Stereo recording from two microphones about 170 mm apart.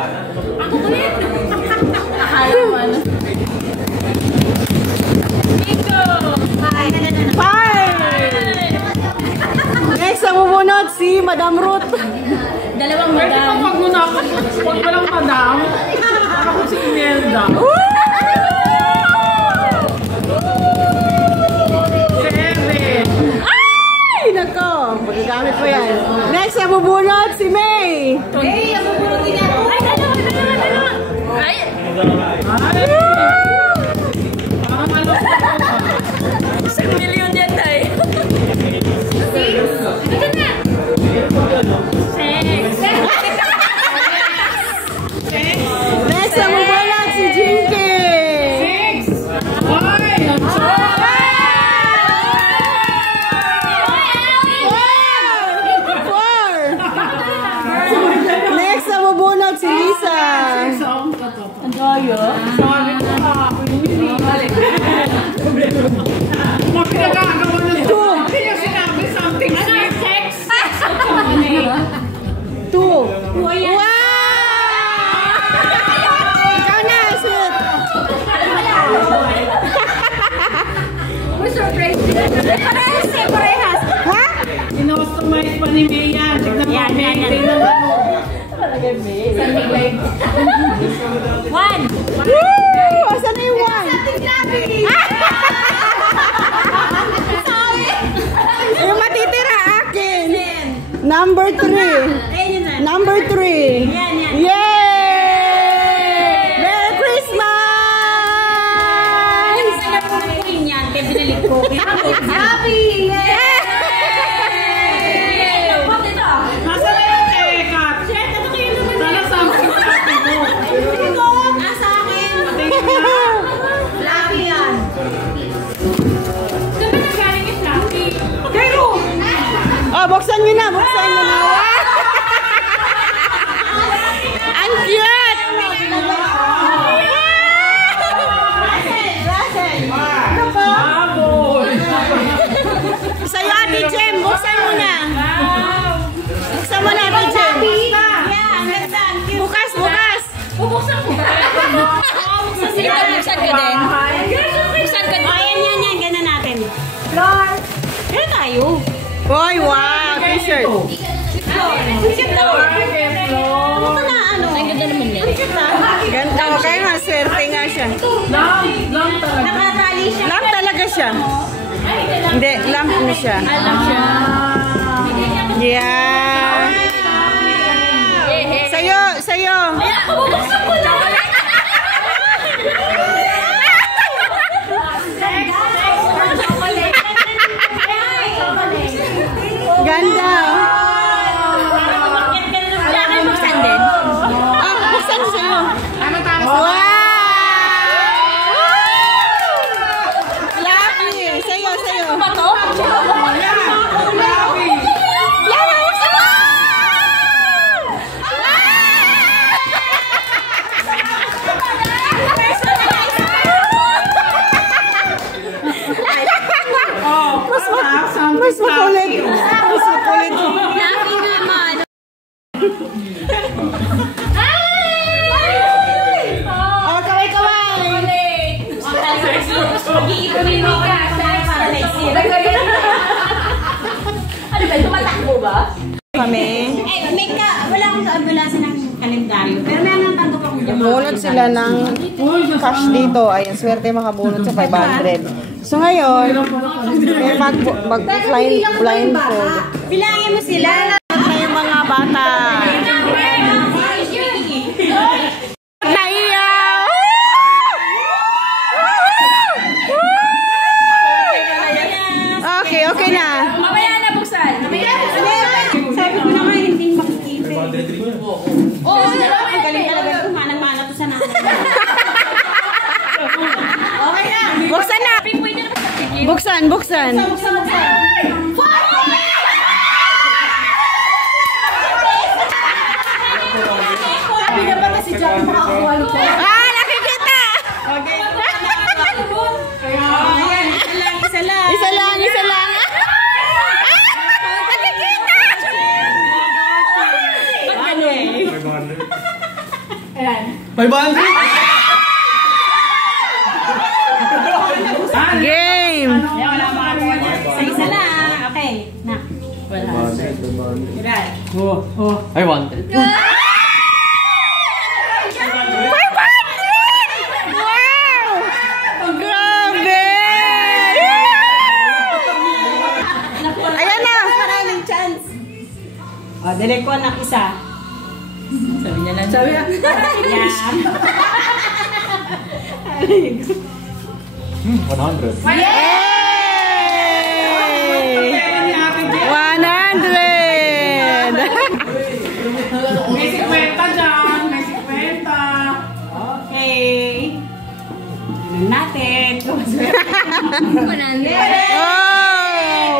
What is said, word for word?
Ako ko yan! Akala mo ano? Nico! Five! Next, ang bumunod si Madam Ruth. Dalawang madam. Pwede pang wag mo na ako. Huwag pa lang madam. Ako si Imelda. Seven! Ay! Nako! Magagamit ko yan. Next, ang bubunod si May. Hey! Ang bubunod din ako. Ay! Dalawa! Dalawa! Dalawa! Ay! Ay! Parang ano ko. Isang milyon yan tayo. Six! Ito na! Six! Six! Next, ang bubunod si Jinky. Six! Ay! Ang si Lisa. Ang dayo. Sorry po ha. Huwag pinagagawa ng two. Hindi niya sinabi something sweet. Six. Two. Wow! Ikaw na, sweet. May surprise din. Parehas eh, parehas. Ha? Inostomize pa ni Mia. Tignan mo. Yan, yan, yan. One! Woo! Asan na yung one? Yung matitira akin. Number three. Number three. Yay! Merry Christmas! Happy! Oh, buksan nyo na, buksan nyo na. Ang cute! Ano po? Sa'yo, Ate Jem, buksan mo na. Buksan mo na, Ate Jem. Bukas, bukas. Buksan mo. Buksan sila, buksan ka din. Buksan ka din. O, yan, yan, yan. Gana natin. Floor. Kaya tayo. Boy, wow! T-shirt! Ito na, ano? Ang ganda naman yan. Ganda ko kayo nga, swerte nga siya. Lang, lang talaga. Nakatali siya. Lang talaga siya. Hindi, lang po siya. Lang siya. Yeah. Sa'yo, sa'yo. Ay, ako bubuksan ko lang. Ganda. Wala kayo buksan din? Ah, buksan sa'yo. Ano para sa'yo? Wow! Lucky! Sa'yo, sa'yo. Ano ba to? Lucky! Lala, buksan mo! Mas makulit. Mas makulit. Lucky naman. Oh, kaway-kaway. Mag-iipin mo ka. Para next year. Ano ba? Tumatakbo ba? Kami. Eh, may ka. Wala akong kaabalasan ng kalendaryo. Pero may anong tanto pa kung bunot sila ng cash dito. Ayan, swerte makabunot sa five hundred. So ngayon, may mag-blind blindfold. Bilangin mo sila. Na yung mga bata. Naiyaw! Okay, okay na. Mamaya na buksan. Sabi ko naman, hindi makikita. Oo, ang galing talaga. Manang-mana to sa natin. Okay na. Buksan na. Buksan, buksan. Buksan, buksan, buksan. Sabi na ba na si Jack makakuha ko? Ah, nakikita! Okay. Ayan, isa lang, isa lang. Isa lang, isa lang. Nakikita! Ba't ganun? Ayan. five hundred! Game! Wala makakuha niya. Isa-isa lang. Okay. Na. Wala. Ilan? Oh, oh. I want it. five hundred! Wow! Grabe! Ayan na! Maraming chance. O, direct ko ng isa. Sabi niya lang. Sabi niya. one hundred. Yay! one hundred! May sikwenta dyan! May sikwenta! Okay. Tignan natin. one hundred!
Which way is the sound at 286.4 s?
15° left (ahead or behind).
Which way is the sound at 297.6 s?
90° left.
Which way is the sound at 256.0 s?
10° left (ahead or behind).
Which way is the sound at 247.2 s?
5° right (ahead or behind).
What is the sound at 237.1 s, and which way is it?
A woman's voice, 80° left.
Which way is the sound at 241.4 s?
Centre (ahead or behind).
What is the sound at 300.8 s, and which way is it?
Speech, centre (ahead or behind).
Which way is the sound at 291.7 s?
25° left (ahead or behind).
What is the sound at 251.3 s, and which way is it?
Chatter, 5° right (ahead or behind).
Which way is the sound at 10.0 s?
5° right (ahead or behind).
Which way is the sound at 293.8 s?
25° left (ahead or behind).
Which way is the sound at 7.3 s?
5° left (ahead or behind).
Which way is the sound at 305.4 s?
10° left (ahead or behind).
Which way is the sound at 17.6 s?
10° right (ahead or behind).